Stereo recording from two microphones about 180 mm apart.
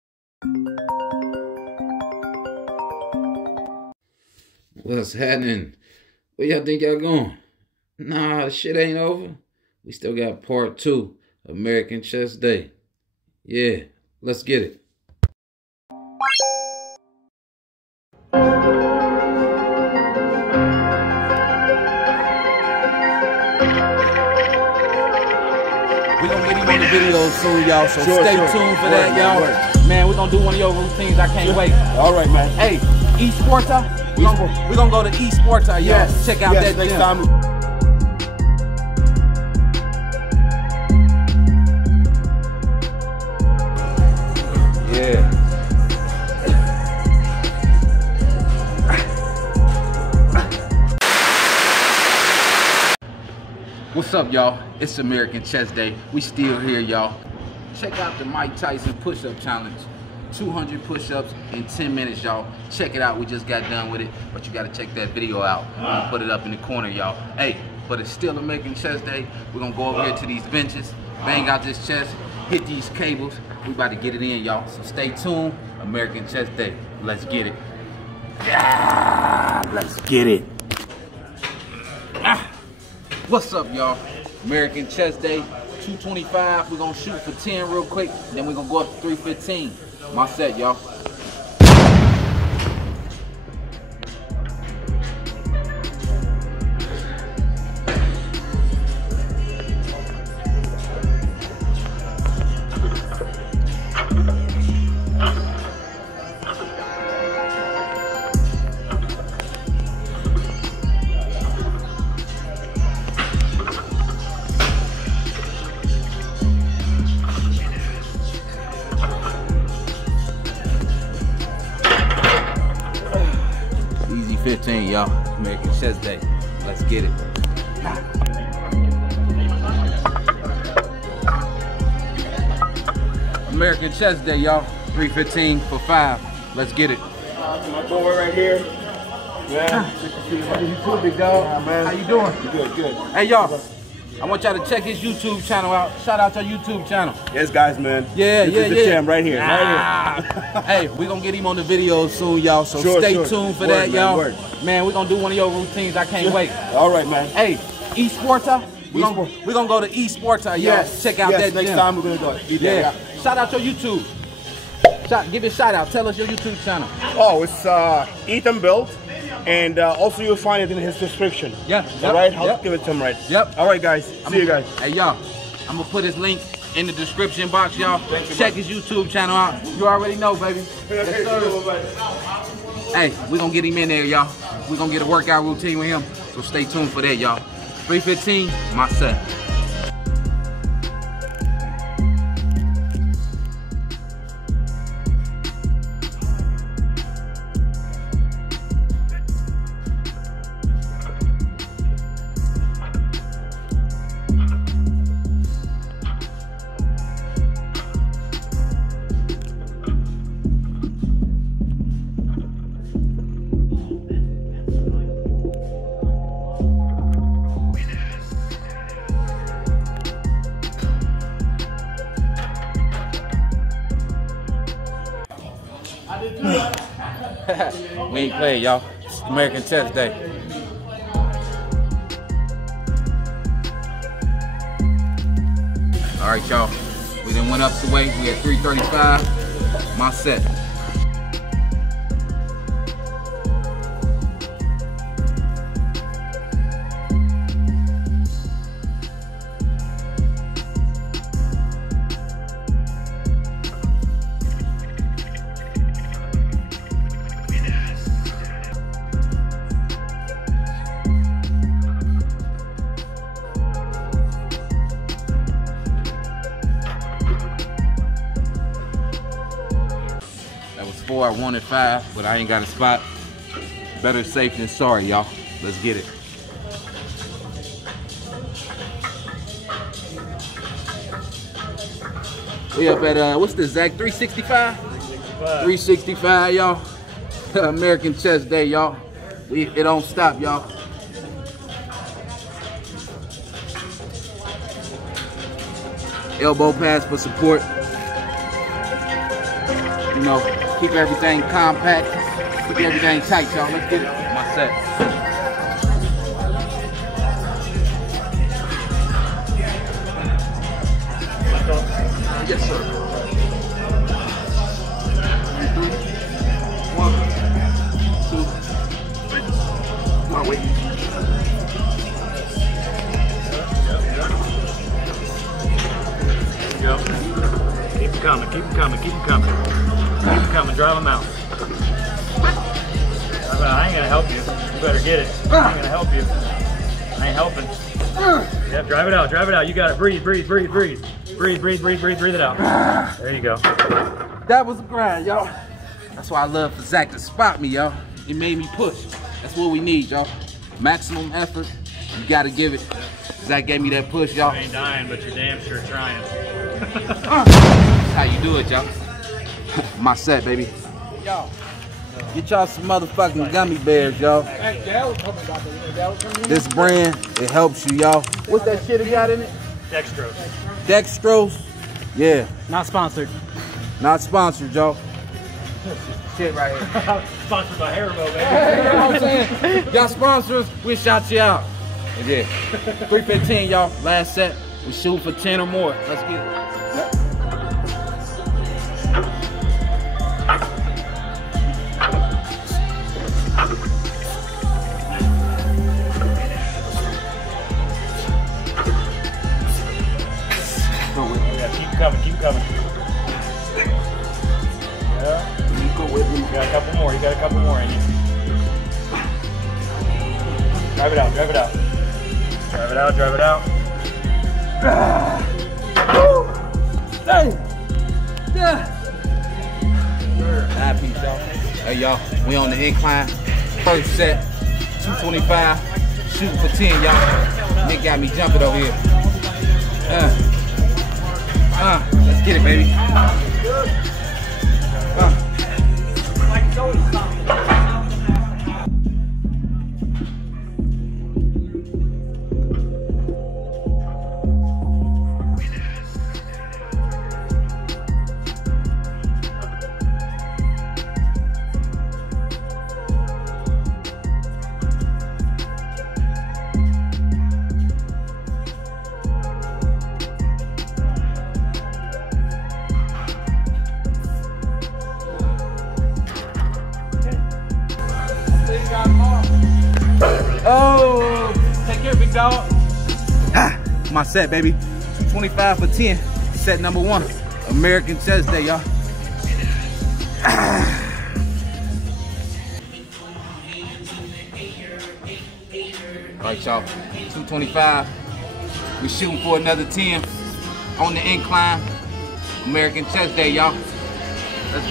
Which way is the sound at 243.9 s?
50° left (ahead or behind).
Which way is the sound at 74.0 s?
20° left (ahead or behind).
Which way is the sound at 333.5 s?
25° left (ahead or behind).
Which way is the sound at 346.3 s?
25° left (ahead or behind).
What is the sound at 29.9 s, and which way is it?
Speech, 10° right (ahead or behind).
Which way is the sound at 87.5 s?
15° right (ahead or behind).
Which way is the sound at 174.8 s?
15° right (ahead or behind).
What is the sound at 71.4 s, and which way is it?
A man's voice, 20° left (ahead or behind).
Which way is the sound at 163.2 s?
10° right (ahead or behind).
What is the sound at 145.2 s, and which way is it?
Speech, 10° right (ahead or behind).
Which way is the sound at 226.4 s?
30° left (ahead or behind).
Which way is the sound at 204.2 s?
50° left (ahead or behind).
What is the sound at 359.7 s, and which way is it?
A man's voice, 20° left (ahead or behind).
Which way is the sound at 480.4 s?
15° left (ahead or behind).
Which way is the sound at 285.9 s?
25° left (ahead or behind).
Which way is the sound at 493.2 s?
15° left (ahead or behind).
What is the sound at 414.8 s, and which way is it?
Speech, 20° left (ahead or behind).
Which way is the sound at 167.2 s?
10° left (ahead or behind).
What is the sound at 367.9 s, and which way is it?
Speech, centre (ahead or behind).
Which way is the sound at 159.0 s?
15° right (ahead or behind).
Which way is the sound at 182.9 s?
20° left (ahead or behind).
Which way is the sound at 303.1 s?
20° left (ahead or behind).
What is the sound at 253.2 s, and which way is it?
Music, 50° left (ahead or behind).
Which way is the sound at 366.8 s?
20° right (ahead or behind).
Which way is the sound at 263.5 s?
50° left (ahead or behind).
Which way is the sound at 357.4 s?
Centre (ahead or behind).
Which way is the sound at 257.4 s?
50° left (ahead or behind).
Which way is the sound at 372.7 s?
10° left (ahead or behind).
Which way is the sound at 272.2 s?
35° left (ahead or behind).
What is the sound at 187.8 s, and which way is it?
Speech, 20° left (ahead or behind).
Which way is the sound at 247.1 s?
50° left (ahead or behind).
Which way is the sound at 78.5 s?
20° left (ahead or behind).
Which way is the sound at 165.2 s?
25° left (ahead or behind).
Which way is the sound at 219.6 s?
50° left (ahead or behind).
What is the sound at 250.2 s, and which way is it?
Music, 50° left (ahead or behind).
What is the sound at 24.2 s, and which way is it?
Music, 50° left (ahead or behind).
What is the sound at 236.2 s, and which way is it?
Speech, 15° left (ahead or behind).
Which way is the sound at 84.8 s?
65° right (ahead or behind).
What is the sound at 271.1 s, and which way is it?
Speech, 25° left (ahead or behind).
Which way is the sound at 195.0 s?
50° left (ahead or behind).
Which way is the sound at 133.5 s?
25° left (ahead or behind).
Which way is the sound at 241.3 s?
50° left (ahead or behind).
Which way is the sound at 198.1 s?
50° left (ahead or behind).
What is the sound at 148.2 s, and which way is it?
A man's voice, 10° right (ahead or behind).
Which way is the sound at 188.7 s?
5° left (ahead or behind).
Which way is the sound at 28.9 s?
25° left (ahead or behind).